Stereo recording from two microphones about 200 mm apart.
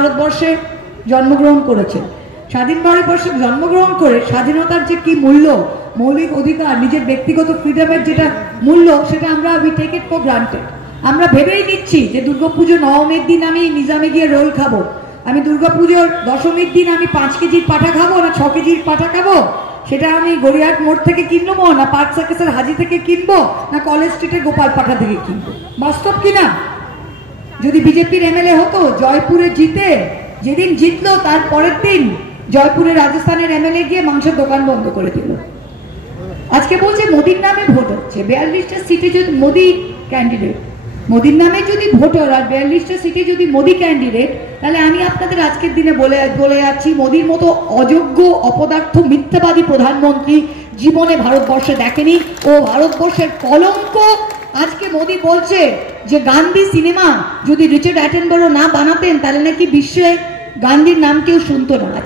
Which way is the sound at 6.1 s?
40° right (ahead or behind).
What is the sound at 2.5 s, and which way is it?
Speech, 45° right (ahead or behind).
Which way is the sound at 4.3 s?
45° right (ahead or behind).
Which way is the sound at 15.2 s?
40° right (ahead or behind).